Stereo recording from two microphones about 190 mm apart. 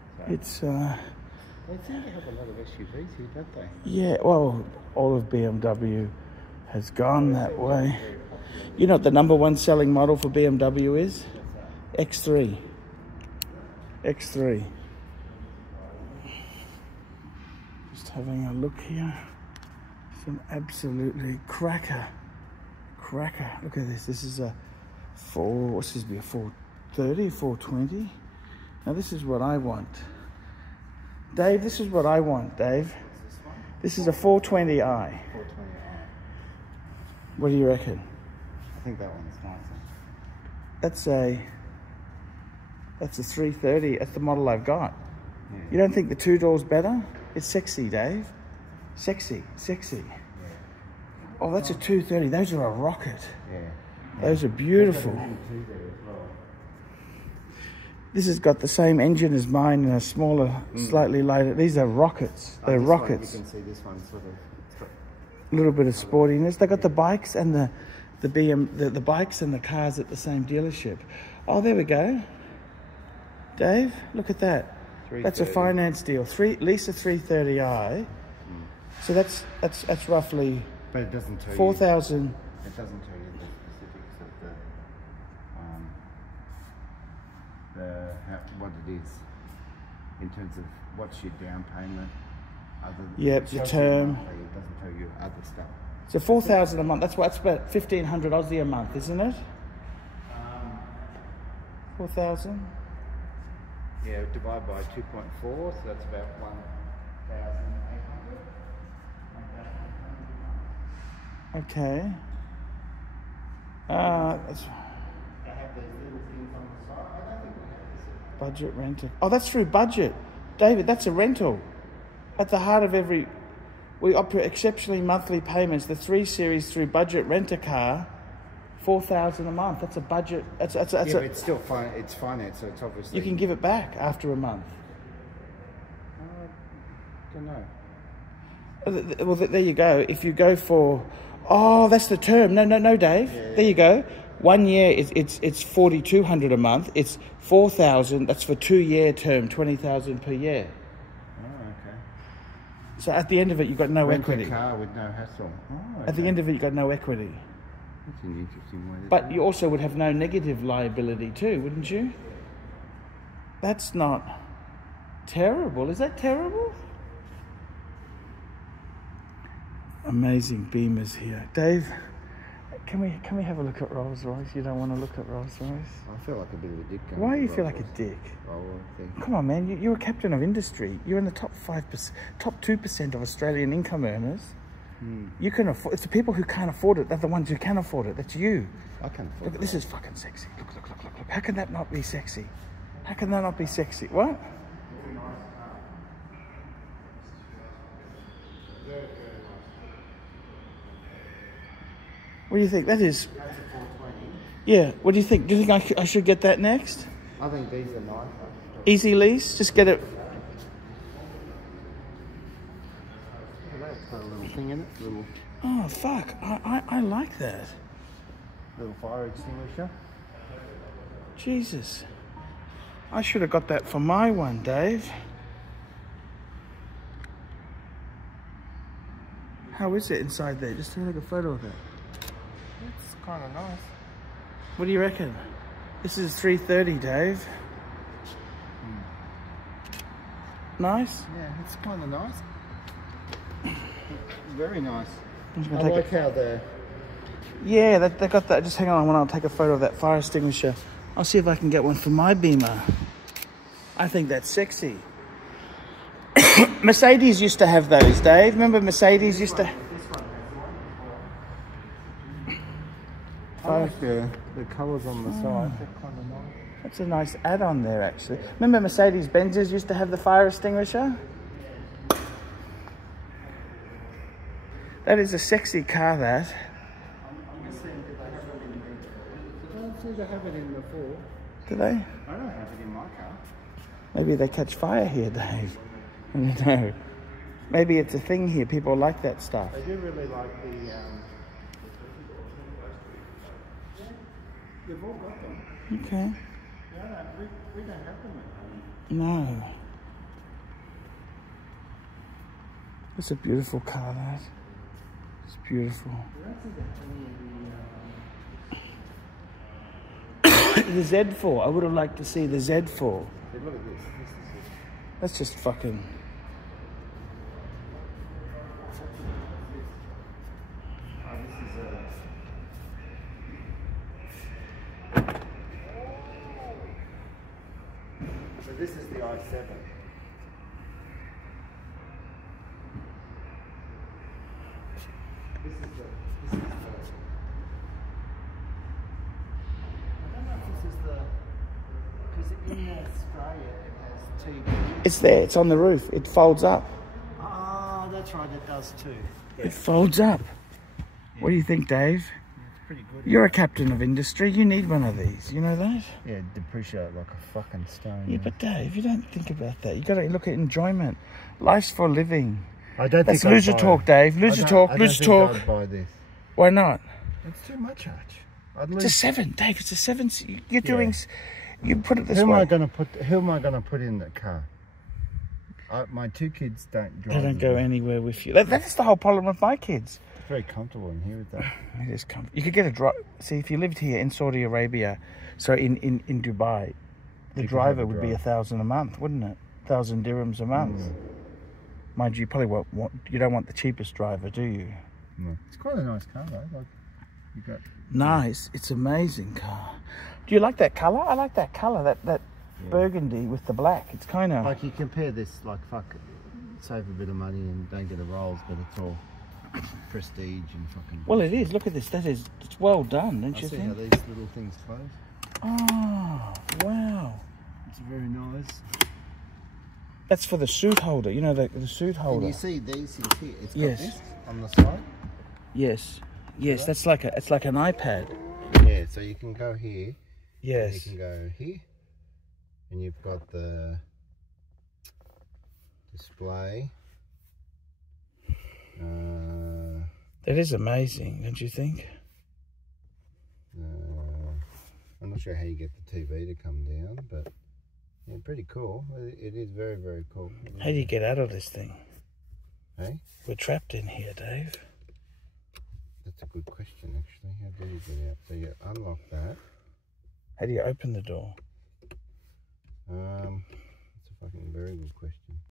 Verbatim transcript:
So. It's. Uh, they seem to have a lot of S U Vs here, don't they? Yeah, well, all of B M W has gone that way. You know what the number one selling model for B M W is? X three. X three. Just having a look here. Some absolutely cracker. Cracker. Look at this. This is a four, what's this be, a four thirty, four twenty? Now this is what I want. Dave, this is what I want, Dave. This is a four twenty i. four twenty i. What do you reckon? I think that one's nicer. That's a, that's a three thirty. That's the model I've got. Yeah. You don't think the two doors better? It's sexy, Dave. Sexy, sexy. Yeah. Oh, that's a two thirty. Those are a rocket. Yeah. Yeah. Those are beautiful. This has got the same engine as mine in a smaller, mm. slightly lighter. These are rockets. They're oh, rockets. One, you can see this one sort of. A little bit of sportiness. They got the bikes and the the B M the, the bikes and the cars at the same dealership. Oh, there we go. Dave, look at that. That's a finance deal. Three lease a three thirty i. Mm. So that's that's that's roughly. But it doesn't tell four thousand. It doesn't tell you the specifics of the um, the how, what it is in terms of what's your down payment. Other yep, the term. Monthly, it doesn't tell you other stuff. So four thousand a month. That's what. That's about fifteen hundred Aussie a month, isn't it? Um, four thousand. Yeah, divide by two point four, so that's about one thousand eight hundred. Okay. Uh, that's. They have these little things on the side. I don't think we have this. Budget rental. Oh, that's through budget, David. That's a rental. At the heart of every, we operate exceptionally monthly payments. The three series through budget rent a car. Four thousand a month. That's a budget. That's that's. that's yeah, a, but it's still fine. It's finance, so it's obviously. You can give it back after a month. I don't know. Well, there you go. If you go for, oh, that's the term. No, no, no, Dave. Yeah, yeah. There you go. One year is it's it's forty two hundred a month. It's four thousand. That's for two year term. Twenty thousand per year. Oh, okay. So at the end of it, you've got no Rent equity. A car with no hassle. Oh, okay. At the end of it, you've got no equity. That's an interesting way. But you also would have no negative liability too, wouldn't you? That's not terrible. Is that terrible? Amazing Beamers here. Dave, can we can we have a look at Rolls Royce? You don't want to look at Rolls Royce? I feel like a bit of a dick. Why do you feel like a dick? Oh, come on, man. You, you're a captain of industry. You're in the top five percent, top two percent of Australian income earners. Mm. You can afford. It's the people who can't afford it. They're the ones who can afford it. That's you. I can afford look, it. This is fucking sexy. Look, look, look, look, look. How can that not be sexy? How can that not be sexy? What? Very nice car. Very, very nice. What do you think? That is. That's a four twenty. Yeah. What do you think? Do you think I, I should get that next? I think these are nice. Easy lease. Just get it. Got a little thing in it. Little. Oh fuck! I, I I like that. Little fire extinguisher. Jesus, I should have got that for my one, Dave. How is it inside there? Just take a photo of it. It's kind of nice. What do you reckon? This is three thirty, Dave. Mm. Nice? Yeah, it's kind of nice. Very nice. I like how the... Yeah, they, they got that. Just hang on, I want to take a photo of that fire extinguisher. I'll see if I can get one for my Beamer. I think that's sexy. Mercedes used to have those, Dave. Remember Mercedes used to... I like the, the colours on the oh. side. They're kind of nice. That's a nice add-on there, actually. Remember Mercedes-Benzes used to have the fire extinguisher? That is a sexy car, that. I'm just saying, did they have it in the... I don't see they have it in the Ford. Do they? I don't have it in my car. Maybe they catch fire here, Dave. I don't know. Maybe it's a thing here. People like that stuff. They do really like the... Um... They've all got them. Okay. No, no, we, we don't have them at home. No. It's a beautiful car, that. It's beautiful. The Z four. I would have liked to see the Z four. Look at this. That's just fucking... This is the i seven. This is the, this is the, I don't know if this is the, because in Australia it has T V. It's there, it's on the roof, it folds up. Oh, that's right, it does too. Yeah. It folds up. Yeah. What do you think, Dave? It's pretty good. You're a captain of industry, you need one of these, you know that? Yeah, depreciate like a fucking stone. Yeah, yeah, but Dave, you don't think about that. You got to look at enjoyment. Life's for living. I don't That's think loser talk, Dave. Loser talk, loser talk. I'd buy this. Why not? It's too much, Arch. I'd it's a seven, Dave. It's a seven. You're doing. Yeah. You put it this who way. Who am I going to put? Who am I going to put in the car? I, my two kids don't drive. They don't go anywhere with you. That, that's the whole problem with my kids. It's very comfortable in here with that. It is comfortable. You could get a drive. See, if you lived here in Saudi Arabia, so in in in Dubai, the you driver would drive. be a thousand a month, wouldn't it? Thousand dirhams a month. Mm. Mind you, you probably won't want, you don't want the cheapest driver, do you? No. It's quite a nice car though. Like, you got, nice, it's an amazing car. Do you like that colour? I like that colour, that, that yeah. burgundy with the black. It's kind of... Like you compare this, like fuck, save a bit of money and don't get a Rolls, but it's all prestige and fucking... Well, it is. Look at this. That is, it's well done, don't I you see think? How these little things close. Oh, wow. It's very nice. That's for the suit holder, you know, the, the suit holder. Can you see these in here? It's got yes. this on the side? Yes. Yes, yeah. that's like a, it's like an iPad. Yeah, so you can go here. Yes. You can go here. And you've got the display. Uh, that is amazing, don't you think? Uh, I'm not sure how you get the T V to come down, but... Yeah, pretty cool. It is very, very cool. How do you get out of this thing? Hey? We're trapped in here, Dave. That's a good question, actually. How do you get out? So you unlock that. How do you open the door? Um, that's a fucking very good question.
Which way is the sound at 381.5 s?
20° left (ahead or behind).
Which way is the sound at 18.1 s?
15° right (ahead or behind).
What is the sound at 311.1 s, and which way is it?
Speech, 30° left (ahead or behind).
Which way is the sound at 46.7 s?
15° left (ahead or behind).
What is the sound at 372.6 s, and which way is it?
Speech, 40° right (ahead or behind).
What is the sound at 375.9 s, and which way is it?
Speech, 55° right (ahead or behind).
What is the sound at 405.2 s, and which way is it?
Speech, 20° right (ahead or behind).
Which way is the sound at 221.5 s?
30° left (ahead or behind).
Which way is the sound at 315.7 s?
20° left (ahead or behind).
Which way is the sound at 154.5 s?
75° left (ahead or behind).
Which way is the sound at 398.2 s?
25° left (ahead or behind).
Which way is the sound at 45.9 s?
10° left (ahead or behind).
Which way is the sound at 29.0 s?
10° left (ahead or behind).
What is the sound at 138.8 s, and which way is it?
Speech, 25° left (ahead or behind).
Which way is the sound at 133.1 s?
25° left (ahead or behind).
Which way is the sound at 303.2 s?
25° left (ahead or behind).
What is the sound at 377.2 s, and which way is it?
A man's voice, 40° left (ahead or behind).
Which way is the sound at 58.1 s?
15° left (ahead or behind).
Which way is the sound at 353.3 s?
20° left (ahead or behind).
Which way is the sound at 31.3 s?
20° left (ahead or behind).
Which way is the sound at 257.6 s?
15° right (ahead or behind).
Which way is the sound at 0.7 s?
20° left (ahead or behind).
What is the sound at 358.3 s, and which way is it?
Speech, 40° left (ahead or behind).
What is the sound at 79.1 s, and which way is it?
Speech, 25° left (ahead or behind).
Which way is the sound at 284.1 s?
25° left (ahead or behind).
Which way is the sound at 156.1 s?
25° left (ahead or behind).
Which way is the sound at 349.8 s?
35° left (ahead or behind).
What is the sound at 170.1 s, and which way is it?
Speech, 35° left (ahead or behind).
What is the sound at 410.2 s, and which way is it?
Speech, 35° right (ahead or behind).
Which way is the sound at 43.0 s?
15° left (ahead or behind).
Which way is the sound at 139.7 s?
30° left (ahead or behind).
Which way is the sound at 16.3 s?
25° right (ahead or behind).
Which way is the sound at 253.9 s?
30° right (ahead or behind).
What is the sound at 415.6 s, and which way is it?
Speech, 25° right (ahead or behind).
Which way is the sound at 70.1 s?
35° left (ahead or behind).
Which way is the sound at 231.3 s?
Centre (ahead or behind).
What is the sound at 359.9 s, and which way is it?
A man's voice, 25° left (ahead or behind).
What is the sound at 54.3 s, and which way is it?
Speech, 20° left (ahead or behind).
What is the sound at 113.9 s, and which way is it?
Speech, 25° left (ahead or behind).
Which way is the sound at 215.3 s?
30° left (ahead or behind).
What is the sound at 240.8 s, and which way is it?
Speech, 10° right (ahead or behind).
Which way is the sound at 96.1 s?
25° left (ahead or behind).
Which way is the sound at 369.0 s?
25° left (ahead or behind).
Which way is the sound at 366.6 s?
30° left (ahead or behind).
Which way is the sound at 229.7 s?
20° right (ahead or behind).